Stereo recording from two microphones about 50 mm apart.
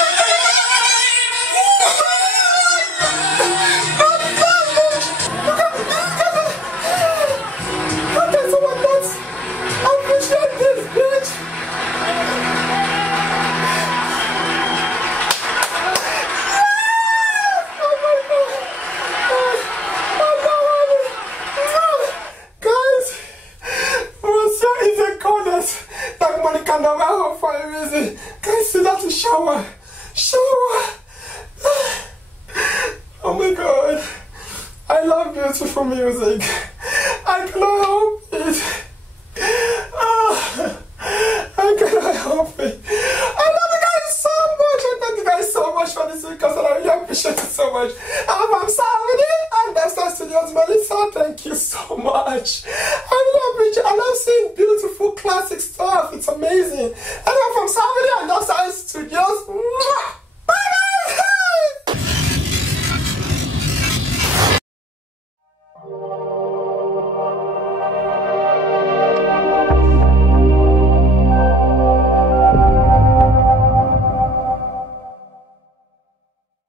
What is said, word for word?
Shower, shower. Oh my god, I love beautiful music. I cannot help it. Oh, I cannot help it. I love you guys so much. I thank you guys so much for this because I really appreciate it so much. I'm from Saudi and that's our studios, Melissa. Thank you so much. I love it. I love seeing beautiful classic stuff. It's amazing. And I'm from Saudi and that's our studios. Bye guys.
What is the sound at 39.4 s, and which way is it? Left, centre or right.
Gasp, right.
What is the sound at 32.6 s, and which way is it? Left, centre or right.
Chicken, centre.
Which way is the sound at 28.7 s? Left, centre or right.
Right.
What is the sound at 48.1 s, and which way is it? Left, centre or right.
Chuckle, centre.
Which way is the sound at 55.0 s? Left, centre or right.
Left.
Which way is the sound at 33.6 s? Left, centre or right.
Centre.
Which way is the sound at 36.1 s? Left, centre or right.
Right.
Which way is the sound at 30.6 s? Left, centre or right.
Centre.